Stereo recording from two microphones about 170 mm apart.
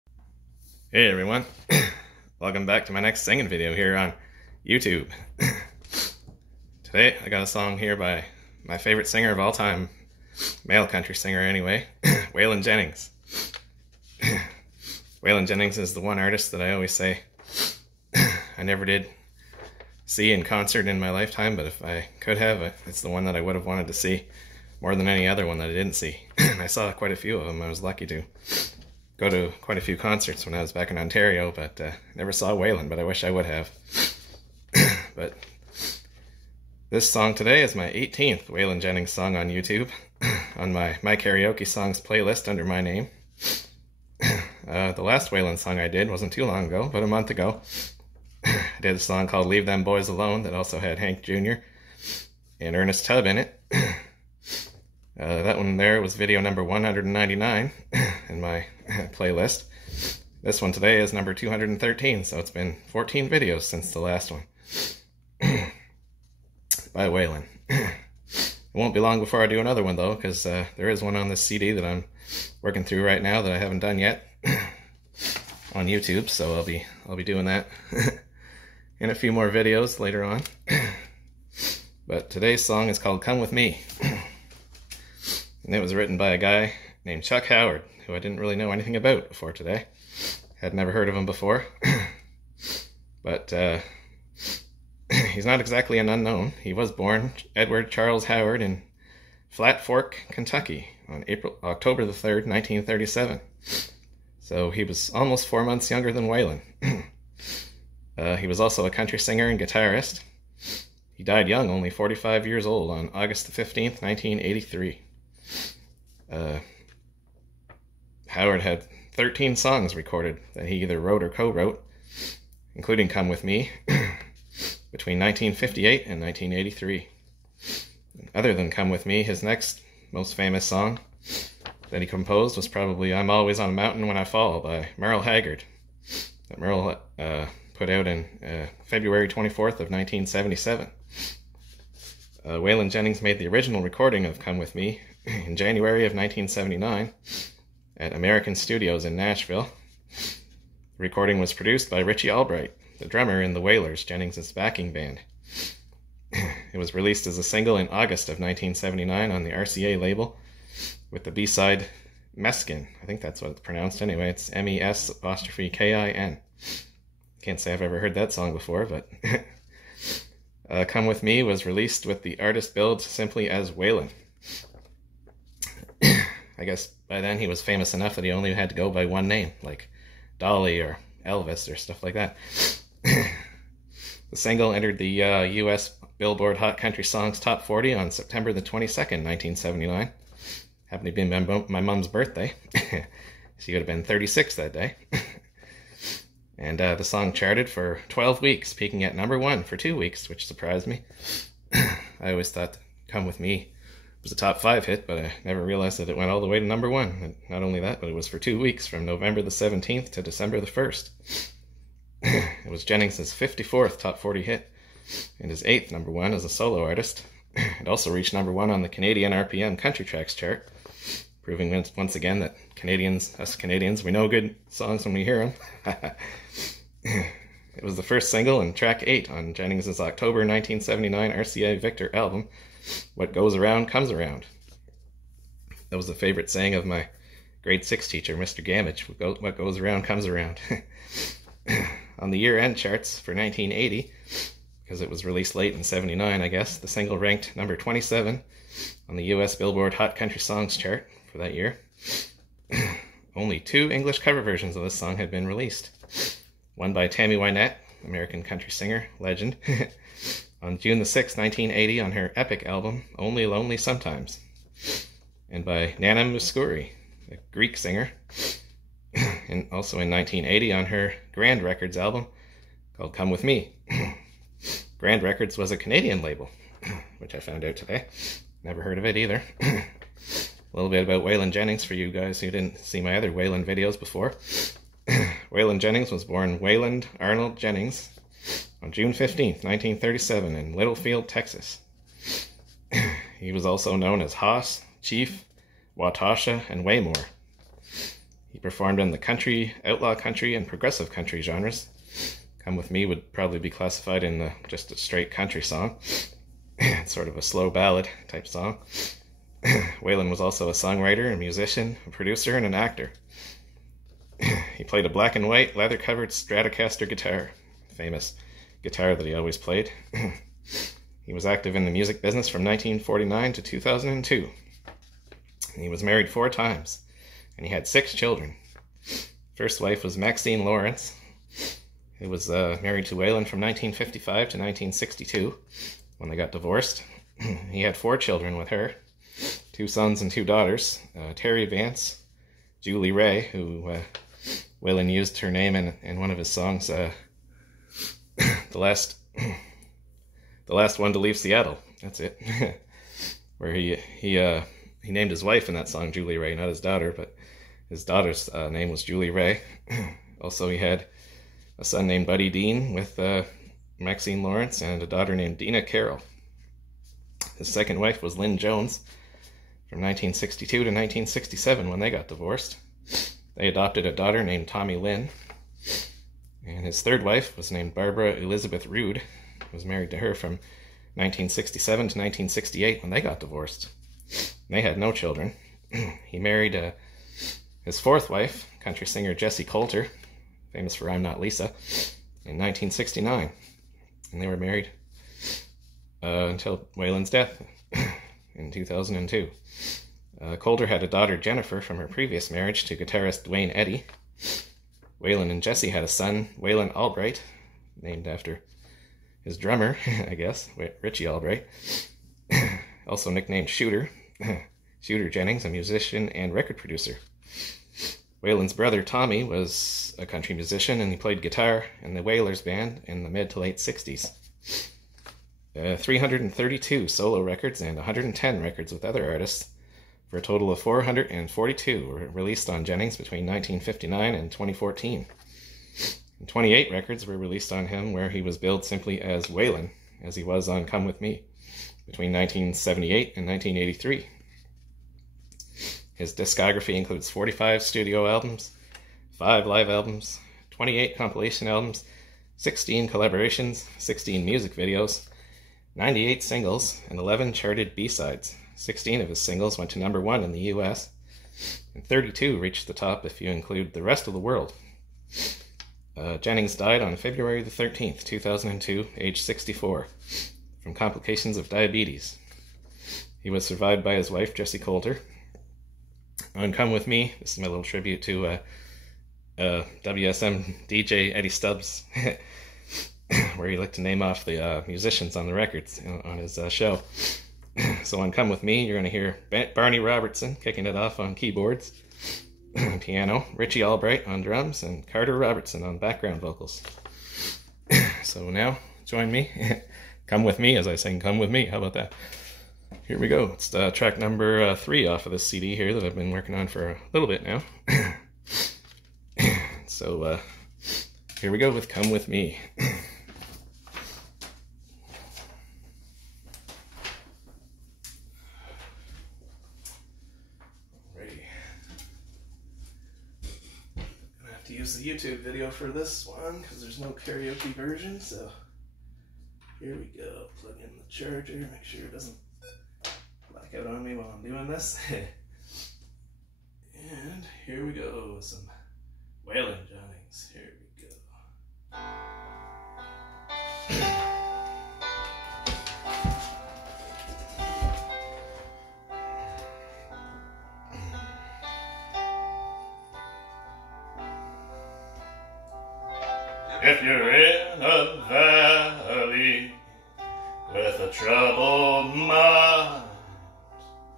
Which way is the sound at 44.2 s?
5° left (ahead or behind).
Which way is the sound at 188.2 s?
5° left (ahead or behind).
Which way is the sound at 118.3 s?
5° left (ahead or behind).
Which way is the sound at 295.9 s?
10° left (ahead or behind).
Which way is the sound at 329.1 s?
5° left (ahead or behind).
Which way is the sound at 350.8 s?
5° left (ahead or behind).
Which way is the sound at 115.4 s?
10° left (ahead or behind).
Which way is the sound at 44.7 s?
5° left (ahead or behind).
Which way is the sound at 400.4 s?
10° left (ahead or behind).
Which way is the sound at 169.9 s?
10° left (ahead or behind).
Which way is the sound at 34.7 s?
Centre (ahead or behind).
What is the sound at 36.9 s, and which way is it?
Speech, 5° left (ahead or behind).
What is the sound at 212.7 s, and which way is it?
Speech, centre (ahead or behind).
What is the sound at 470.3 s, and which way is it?
Speech, 10° left (ahead or behind).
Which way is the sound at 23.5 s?
10° left (ahead or behind).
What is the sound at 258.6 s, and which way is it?
Speech, 5° left (ahead or behind).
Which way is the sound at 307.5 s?
5° left (ahead or behind).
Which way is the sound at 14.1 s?
5° left (ahead or behind).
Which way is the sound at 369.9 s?
10° left (ahead or behind).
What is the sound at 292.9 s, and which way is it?
Speech, 10° left (ahead or behind).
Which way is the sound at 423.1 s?
5° left (ahead or behind).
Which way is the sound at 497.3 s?
10° left (ahead or behind).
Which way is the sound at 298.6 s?
5° left (ahead or behind).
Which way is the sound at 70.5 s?
10° left (ahead or behind).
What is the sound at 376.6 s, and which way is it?
Speech, 10° left (ahead or behind).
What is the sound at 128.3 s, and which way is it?
Speech, 5° left (ahead or behind).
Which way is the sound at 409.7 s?
5° left (ahead or behind).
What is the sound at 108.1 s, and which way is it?
Speech, 5° left (ahead or behind).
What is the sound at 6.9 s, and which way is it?
Speech, 10° left (ahead or behind).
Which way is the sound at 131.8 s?
5° left (ahead or behind).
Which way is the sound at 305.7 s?
5° left (ahead or behind).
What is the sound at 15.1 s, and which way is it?
Speech, 5° left (ahead or behind).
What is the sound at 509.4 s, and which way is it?
Speech, 10° left (ahead or behind).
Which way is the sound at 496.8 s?
30° left (ahead or behind).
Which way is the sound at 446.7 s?
5° left (ahead or behind).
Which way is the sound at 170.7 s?
5° left (ahead or behind).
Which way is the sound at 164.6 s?
5° left (ahead or behind).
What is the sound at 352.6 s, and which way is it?
Speech, 10° left (ahead or behind).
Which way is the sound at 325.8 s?
5° left (ahead or behind).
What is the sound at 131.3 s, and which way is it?
Snort, 5° left (ahead or behind).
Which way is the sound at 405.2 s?
10° left (ahead or behind).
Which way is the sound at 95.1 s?
Centre (ahead or behind).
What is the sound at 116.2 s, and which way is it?
Speech, 5° left (ahead or behind).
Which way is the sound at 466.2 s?
5° left (ahead or behind).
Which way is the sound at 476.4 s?
5° left (ahead or behind).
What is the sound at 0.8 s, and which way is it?
Speech, centre (ahead or behind).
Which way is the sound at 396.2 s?
10° left (ahead or behind).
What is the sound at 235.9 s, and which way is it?
Speech, centre (ahead or behind).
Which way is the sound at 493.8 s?
10° left (ahead or behind).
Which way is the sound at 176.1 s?
5° left (ahead or behind).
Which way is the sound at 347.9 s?
10° right (ahead or behind).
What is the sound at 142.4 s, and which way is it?
Speech, centre (ahead or behind).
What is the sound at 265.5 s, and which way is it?
Speech, 5° left (ahead or behind).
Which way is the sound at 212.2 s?
Centre (ahead or behind).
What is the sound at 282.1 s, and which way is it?
Speech, 10° left (ahead or behind).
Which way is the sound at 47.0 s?
5° left (ahead or behind).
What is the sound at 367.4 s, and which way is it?
Speech, 10° left (ahead or behind).